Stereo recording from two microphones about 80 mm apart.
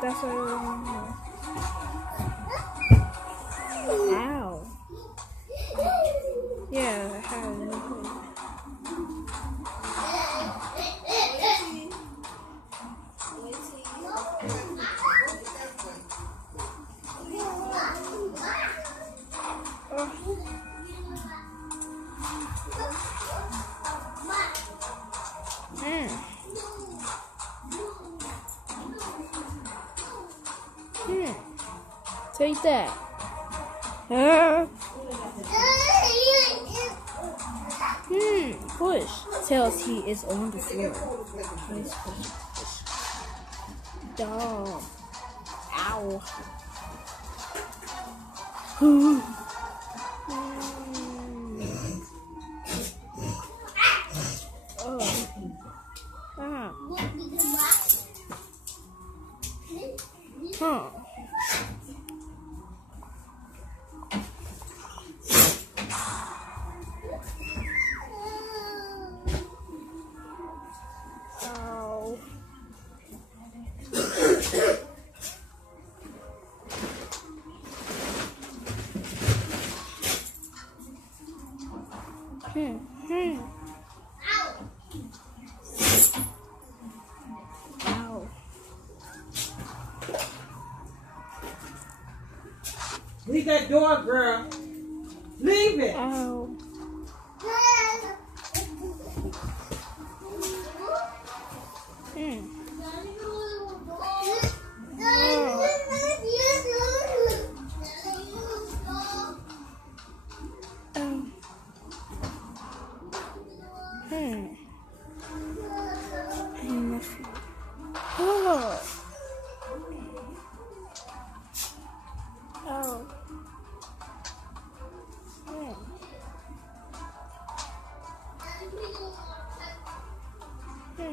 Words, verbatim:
That's what I really want to hear. Ow. Yeah, I have no clue. Mm. Hmm. Take that. Uh. Hmm. Push. Tells he is on the floor. Nice push. Push. Dog. Ow. Hmm. Oh. Ah. Huh. Ow. Hmm. Hmm. Ow. Leave that door, girl. Leave it. Ow. Mm. Oh. Hmm. Oh. Oh. Hmm.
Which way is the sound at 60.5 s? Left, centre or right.
Left.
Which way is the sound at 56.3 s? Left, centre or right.
Left.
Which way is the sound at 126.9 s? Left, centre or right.
Centre.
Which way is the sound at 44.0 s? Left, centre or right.
Centre.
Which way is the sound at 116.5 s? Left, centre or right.
Centre.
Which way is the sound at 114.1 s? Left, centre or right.
Left.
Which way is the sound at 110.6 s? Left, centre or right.
Centre.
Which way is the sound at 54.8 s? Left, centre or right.
Centre.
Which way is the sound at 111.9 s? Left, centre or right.
Centre.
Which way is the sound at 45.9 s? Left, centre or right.
Centre.